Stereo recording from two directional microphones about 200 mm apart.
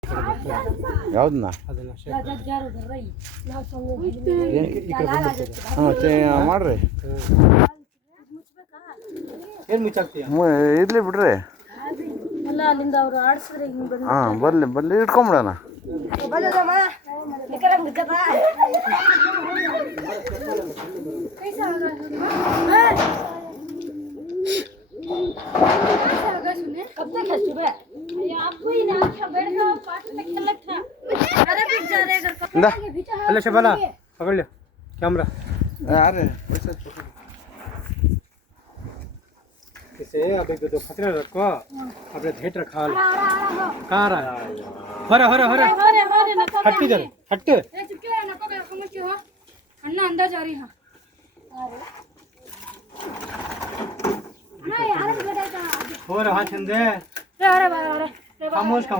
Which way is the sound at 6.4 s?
15° right (ahead or behind).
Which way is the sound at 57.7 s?
20° right (ahead or behind).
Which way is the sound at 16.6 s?
40° right (ahead or behind).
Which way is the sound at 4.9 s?
10° right (ahead or behind).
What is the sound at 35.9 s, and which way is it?
Speech, 35° left (ahead or behind).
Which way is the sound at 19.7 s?
55° right (ahead or behind).